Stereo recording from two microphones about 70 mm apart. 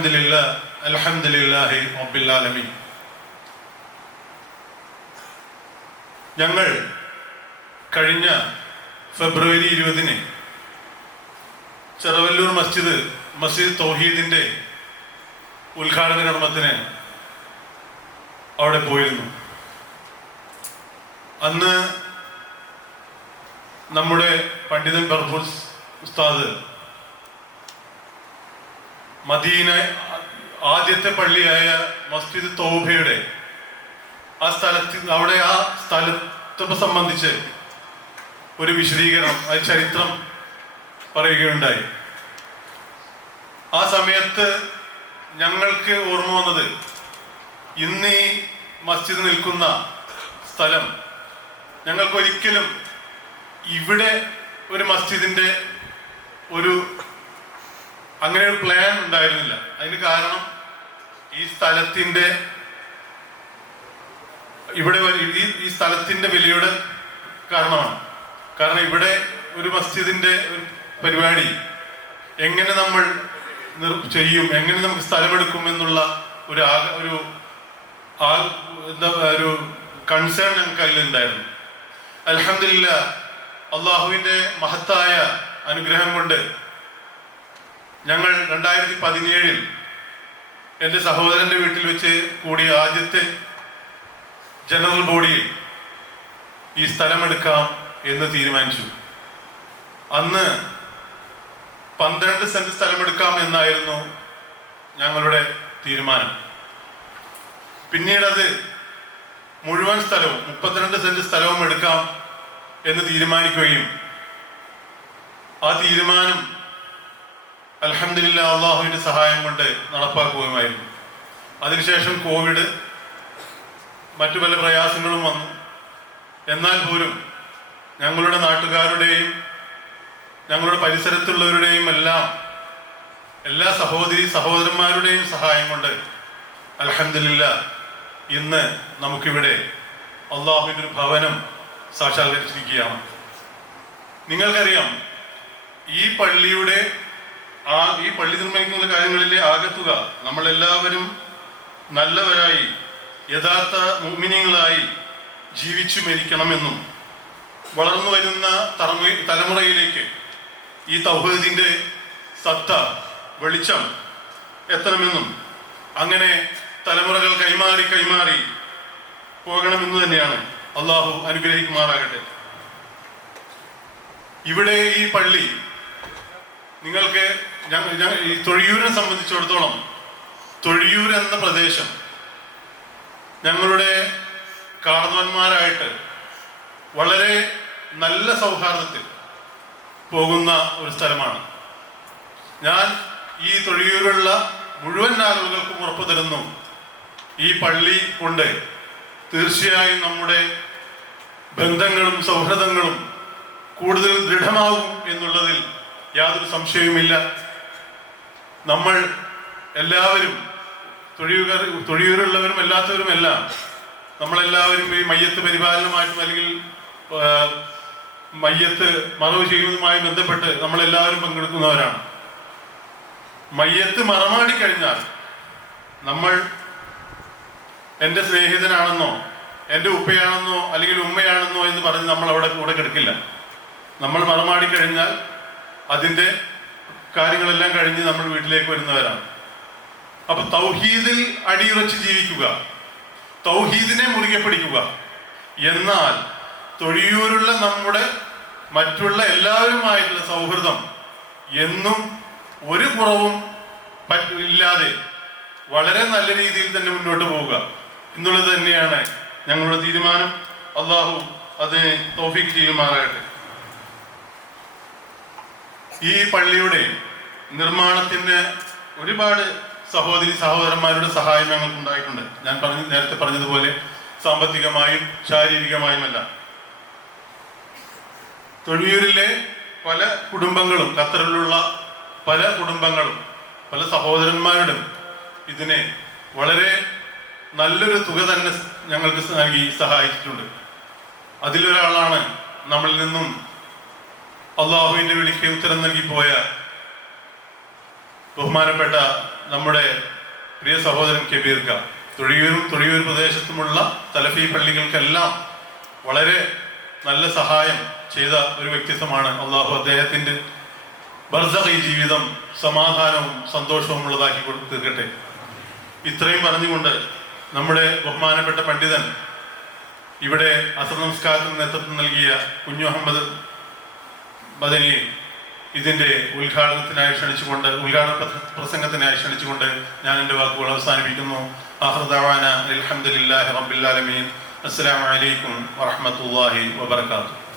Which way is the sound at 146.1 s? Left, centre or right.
Centre.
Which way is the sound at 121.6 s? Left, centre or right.
Centre.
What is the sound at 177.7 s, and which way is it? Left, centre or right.
A man's voice, centre.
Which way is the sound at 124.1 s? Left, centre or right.
Centre.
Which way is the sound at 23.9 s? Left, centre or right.
Centre.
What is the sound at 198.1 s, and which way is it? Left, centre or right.
A man's voice, centre.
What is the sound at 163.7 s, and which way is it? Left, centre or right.
A man's voice, centre.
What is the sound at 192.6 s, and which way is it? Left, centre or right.
A man's voice, centre.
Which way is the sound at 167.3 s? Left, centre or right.
Centre.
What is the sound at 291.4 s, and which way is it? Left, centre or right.
A man's voice, centre.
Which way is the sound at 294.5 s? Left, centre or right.
Centre.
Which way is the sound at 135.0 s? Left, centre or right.
Centre.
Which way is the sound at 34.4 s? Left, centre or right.
Centre.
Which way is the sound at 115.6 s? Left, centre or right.
Centre.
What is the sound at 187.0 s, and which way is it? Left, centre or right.
A man's voice, centre.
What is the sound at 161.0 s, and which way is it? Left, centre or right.
A man's voice, centre.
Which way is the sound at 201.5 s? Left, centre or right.
Centre.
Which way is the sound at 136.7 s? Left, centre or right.
Centre.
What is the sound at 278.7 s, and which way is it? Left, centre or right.
A man's voice, centre.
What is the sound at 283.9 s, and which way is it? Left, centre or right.
A man's voice, centre.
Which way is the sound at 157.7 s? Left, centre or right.
Centre.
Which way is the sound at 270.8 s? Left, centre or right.
Centre.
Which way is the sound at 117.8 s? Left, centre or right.
Centre.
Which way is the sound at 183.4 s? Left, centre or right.
Centre.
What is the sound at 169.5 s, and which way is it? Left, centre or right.
A man's voice, centre.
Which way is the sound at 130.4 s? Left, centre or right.
Centre.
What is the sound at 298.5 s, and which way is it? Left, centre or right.
Speech, centre.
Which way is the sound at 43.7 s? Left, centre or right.
Centre.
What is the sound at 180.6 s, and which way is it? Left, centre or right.
A man's voice, centre.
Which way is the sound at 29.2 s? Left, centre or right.
Centre.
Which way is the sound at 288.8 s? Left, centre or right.
Centre.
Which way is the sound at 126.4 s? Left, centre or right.
Centre.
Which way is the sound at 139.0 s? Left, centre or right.
Right.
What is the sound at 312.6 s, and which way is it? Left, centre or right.
Speech, centre.